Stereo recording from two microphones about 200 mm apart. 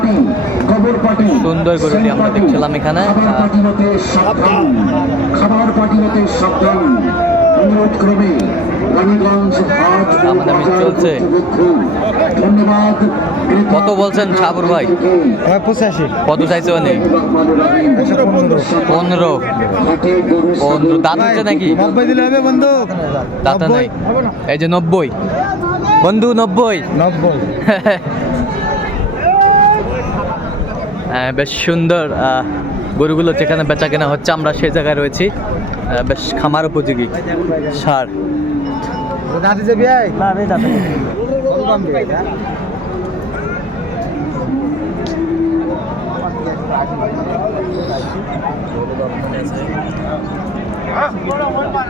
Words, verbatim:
সুন্দর গরুটি আমরা দেখছিলাম এখানে। খাবার পাটি হতে সাবধান, অনুরোধ ক্রমে রানীগঞ্জ হাট চলছে। ধন্যবাদ। কত বলছেন সাবুর ভাই? পঁচাশি। কত চাইছে অনেক? পনেরো। পনেরো দাঁত হচ্ছে নাকি? নব্বই দিলে হবে বন্ধু। দাঁত নাই, এই যে নব্বই বন্ধু, নব্বই নব্বই। হ্যাঁ, বেশ সুন্দর গরুগুলো যেখানে বেচা কেনা হচ্ছে, আমরা সেই জায়গায় রয়েছি। বেশ খামার উপযোগী সার।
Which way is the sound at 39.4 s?
50° right (ahead or behind).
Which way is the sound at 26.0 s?
10° right (ahead or behind).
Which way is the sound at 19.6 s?
50° left (ahead or behind).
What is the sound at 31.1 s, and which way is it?
Speech, 5° left (ahead or behind).